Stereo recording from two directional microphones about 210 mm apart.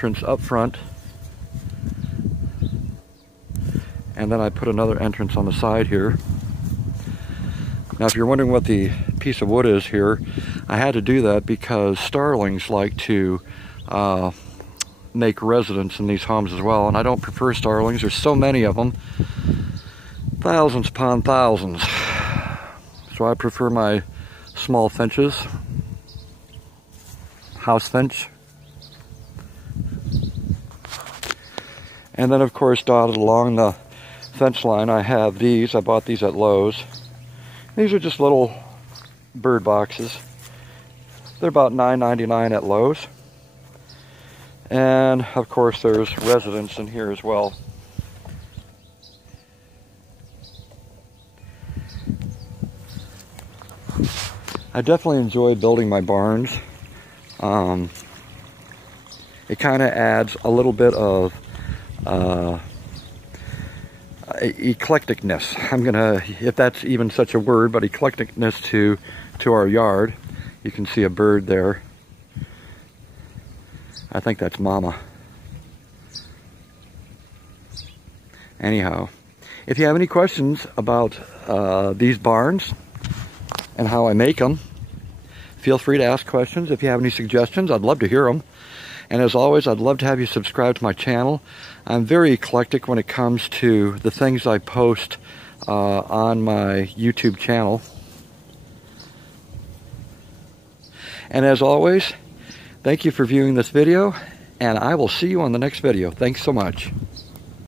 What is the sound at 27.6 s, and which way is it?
Speech, 10° right (ahead or behind).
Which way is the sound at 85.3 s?
Centre (ahead or behind).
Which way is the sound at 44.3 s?
Centre (ahead or behind).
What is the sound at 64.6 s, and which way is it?
Speech, 10° left (ahead or behind).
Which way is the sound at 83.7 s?
15° left (ahead or behind).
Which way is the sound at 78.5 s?
10° left (ahead or behind).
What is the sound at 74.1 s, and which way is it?
Speech, 10° left (ahead or behind).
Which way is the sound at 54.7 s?
10° left (ahead or behind).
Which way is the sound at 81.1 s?
Centre (ahead or behind).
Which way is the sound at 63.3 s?
15° left (ahead or behind).